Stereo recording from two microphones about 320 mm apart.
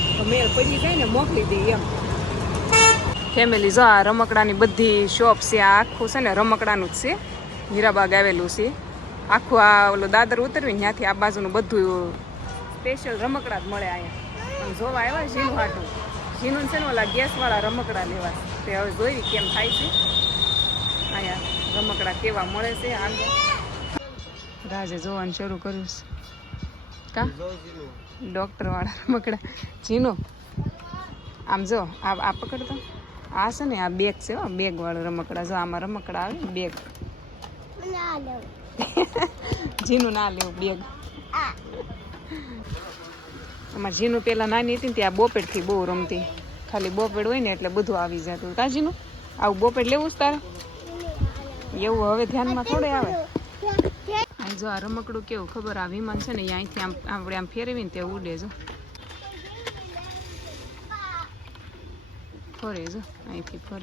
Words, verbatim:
તો મેળ પડી જાય ને મોકલી દઈએ એમ. ફેમિલી જો આ રમકડાની બધી શોપ છે, આ આખું છે ને રમકડાનું જ છે, હીરાબાગ આવેલું છે આખું. આ ઓલું દાદર ઉતરવી ત્યાંથી આ બાજુનું બધું સ્પેશિયલ રમકડા જ મળે અહીંયા. જોવા આવ્યા ઝીનું હાટું, ઝીનું છે ને ઓલા ગેસવાળા રમકડા લેવા, તે હવે જોઈ કેમ થાય છે અહીંયા રમકડા કેવા મળે છે. આગળ રાજે જોવાનું શરૂ કર્યું છે કા ડોક્ટર વાળા રમકડા ઝીનો. આમ જો આ આ પકડતો આ છે ને આ બેગ છે, બેગ વાળું રમકડા. જો આમાં રમકડા આવે બેગ, ઝીનું ના લેવું બેગ. અમારે ઝીનું પેલા નાની હતી ને ત્યાં બોપેડથી બહુ રમતી, ખાલી બોપેડ હોય ને એટલે બધું આવી જતું. કા ઝીનું આવું બોપેડ લેવું જ તારે? એવું હવે ધ્યાનમાં થોડે આવે. જો આ રમકડું કેવું ખબર, આ વિમાન છે ને અહીંથી આમ આપણે આમ ફેરવીને તે ઉડે. જો ફરે, જો અહીંથી ફરે.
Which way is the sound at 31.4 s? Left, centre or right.
Centre.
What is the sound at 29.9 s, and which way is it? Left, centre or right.
Speech, centre.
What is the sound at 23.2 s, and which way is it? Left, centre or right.
A child's voice, right.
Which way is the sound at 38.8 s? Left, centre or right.
Centre.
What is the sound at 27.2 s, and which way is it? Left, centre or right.
Speech, centre.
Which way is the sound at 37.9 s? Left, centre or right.
Centre.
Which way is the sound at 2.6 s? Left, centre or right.
Centre.